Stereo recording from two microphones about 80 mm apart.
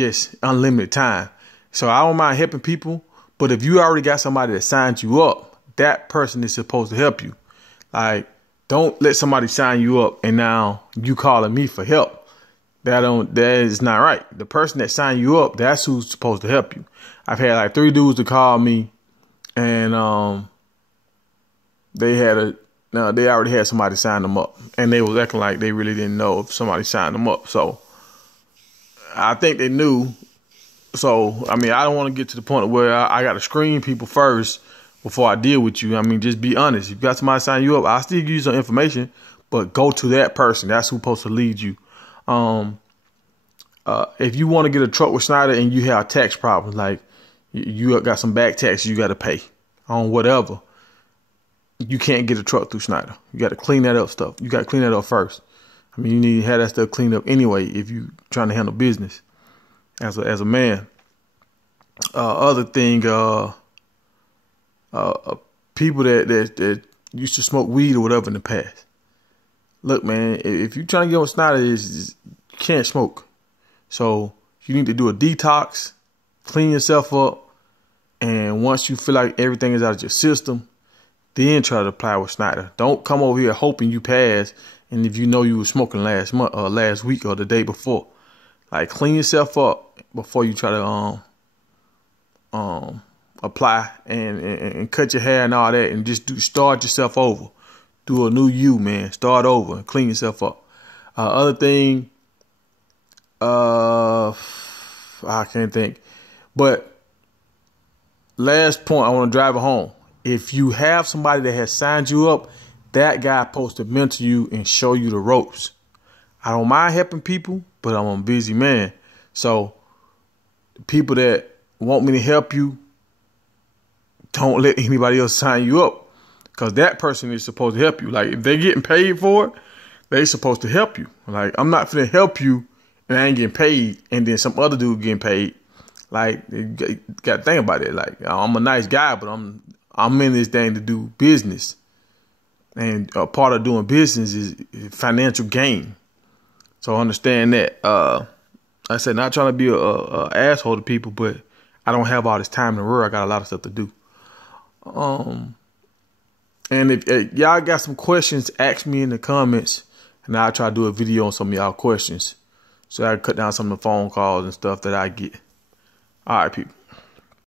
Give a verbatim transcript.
just unlimited time. So I don't mind helping people, but if you already got somebody that signed you up, that person is supposed to help you. Like, don't let somebody sign you up and now you calling me for help. That don't, that is not right. The person that signed you up, that's who's supposed to help you. I've had like three dudes to call me, and um, they had a, no, they already had somebody sign them up, and they was acting like they really didn't know if somebody signed them up. So I think they knew. So I mean, I don't want to get to the point where I, I got to screen people first before I deal with you. I mean, just be honest. If you got somebody sign you up, I'll still give you some information, but go to that person. That's who's supposed to lead you. Um, uh, if you want to get a truck with Schneider and you have tax problems, like you, you got some back taxes you got to pay on whatever, you can't get a truck through Schneider. You got to clean that up stuff. You got to clean that up first. I mean, you need to have that stuff cleaned up anyway if you're trying to handle business as a, as a man. Uh, other thing, uh, uh, people that, that, that used to smoke weed or whatever in the past. Look, man, if you're trying to get on Schneider, is you can't smoke. So you need to do a detox, clean yourself up, and once you feel like everything is out of your system, then try to apply with Schneider. Don't come over here hoping you pass, and if you know you were smoking last month or last week or the day before. Like, clean yourself up before you try to um um apply and, and, and cut your hair and all that, and just do start yourself over. Do a new you, man. Start over and clean yourself up. Uh, other thing, uh, I can't think. But last point, I want to drive it home. If you have somebody that has signed you up, that guy supposed to mentor you and show you the ropes. I don't mind helping people, but I'm a busy man. So the people that want me to help you, don't let anybody else sign you up. Because that person is supposed to help you. Like, if they're getting paid for it, they're supposed to help you. Like, I'm not going to help you and I ain't getting paid, and then some other dude getting paid. Like, you got to think about it. Like, I'm a nice guy, but I'm I'm in this thing to do business. And a part of doing business is financial gain. So understand that. Uh, like I said, not trying to be a, a, a asshole to people, but I don't have all this time in the world. I got a lot of stuff to do. Um... And if, if y'all got some questions, ask me in the comments, and I'll try to do a video on some of y'all questions so I can cut down some of the phone calls and stuff that I get. All right, people.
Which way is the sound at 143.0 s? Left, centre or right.
Left.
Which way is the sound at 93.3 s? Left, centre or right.
Left.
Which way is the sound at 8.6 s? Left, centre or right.
Left.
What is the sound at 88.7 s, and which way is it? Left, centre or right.
Speech, left.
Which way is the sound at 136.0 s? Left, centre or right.
Left.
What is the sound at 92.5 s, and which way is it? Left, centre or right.
Speech, left.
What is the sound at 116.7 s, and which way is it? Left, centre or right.
Speech, left.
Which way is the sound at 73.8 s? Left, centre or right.
Left.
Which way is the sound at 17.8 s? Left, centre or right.
Left.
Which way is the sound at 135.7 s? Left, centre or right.
Left.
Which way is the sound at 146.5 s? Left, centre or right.
Left.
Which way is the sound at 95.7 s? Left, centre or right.
Left.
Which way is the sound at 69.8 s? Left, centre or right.
Left.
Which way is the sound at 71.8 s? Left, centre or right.
Left.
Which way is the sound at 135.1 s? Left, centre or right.
Left.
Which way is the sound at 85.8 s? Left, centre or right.
Left.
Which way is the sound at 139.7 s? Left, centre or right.
Left.